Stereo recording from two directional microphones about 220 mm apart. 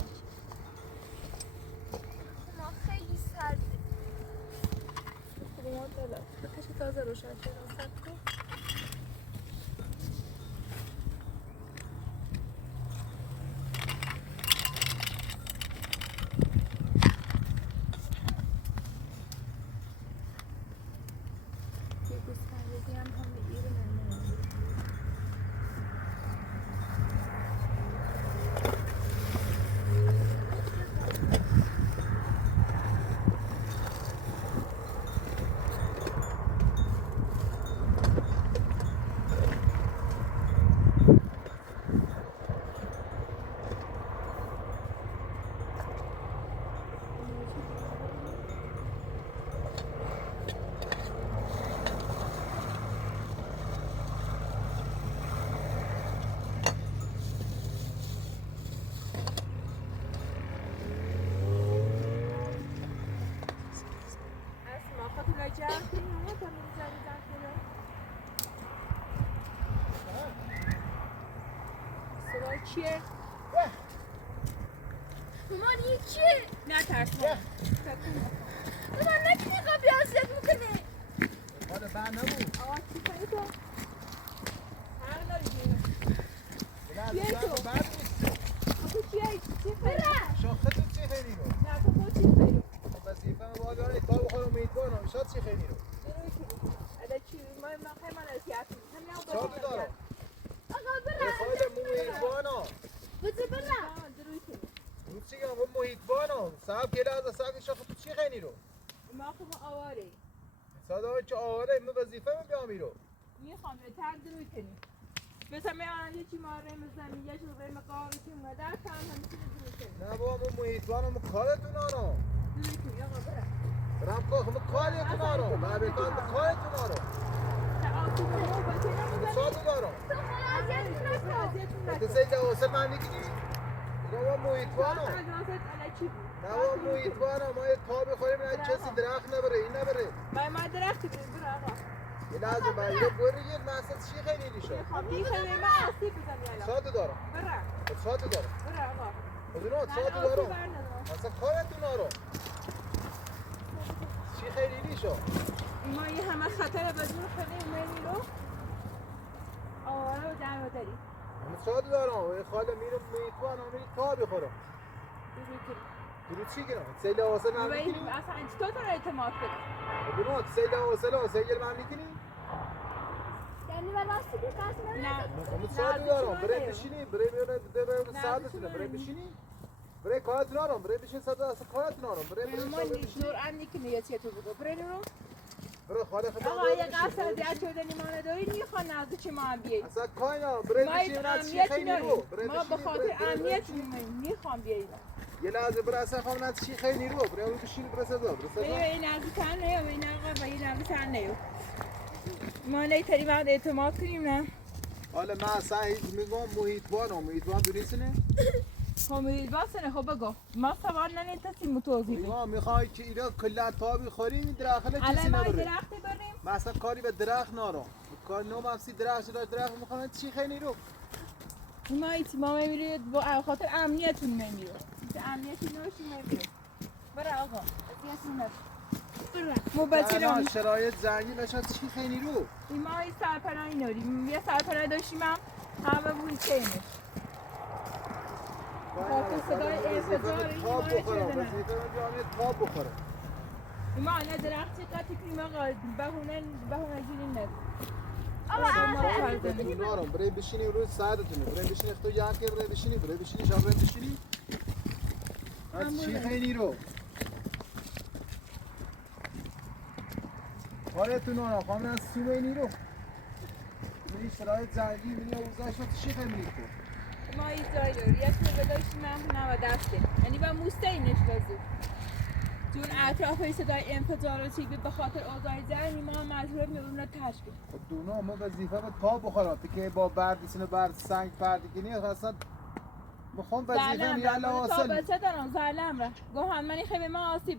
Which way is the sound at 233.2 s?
5° right (ahead or behind).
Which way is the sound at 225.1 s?
55° left (ahead or behind).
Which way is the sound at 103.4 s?
10° right (ahead or behind).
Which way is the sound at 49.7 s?
25° right (ahead or behind).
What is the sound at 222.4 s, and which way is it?
Speech, 20° left (ahead or behind).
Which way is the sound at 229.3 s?
45° left (ahead or behind).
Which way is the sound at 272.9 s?
30° left (ahead or behind).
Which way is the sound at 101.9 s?
Centre (ahead or behind).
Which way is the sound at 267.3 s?
25° left (ahead or behind).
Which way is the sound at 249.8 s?
20° right (ahead or behind).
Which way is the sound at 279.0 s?
10° right (ahead or behind).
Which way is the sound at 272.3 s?
50° left (ahead or behind).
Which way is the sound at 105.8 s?
5° left (ahead or behind).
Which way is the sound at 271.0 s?
40° left (ahead or behind).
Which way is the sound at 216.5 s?
10° right (ahead or behind).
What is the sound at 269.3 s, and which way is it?
Speech, 20° right (ahead or behind).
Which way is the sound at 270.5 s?
20° left (ahead or behind).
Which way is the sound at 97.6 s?
5° left (ahead or behind).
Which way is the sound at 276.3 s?
25° left (ahead or behind).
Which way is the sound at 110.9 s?
5° left (ahead or behind).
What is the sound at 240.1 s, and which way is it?
Speech, 10° left (ahead or behind).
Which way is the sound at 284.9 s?
15° left (ahead or behind).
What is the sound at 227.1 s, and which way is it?
Speech, 10° left (ahead or behind).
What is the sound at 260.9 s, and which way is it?
Speech, 5° right (ahead or behind).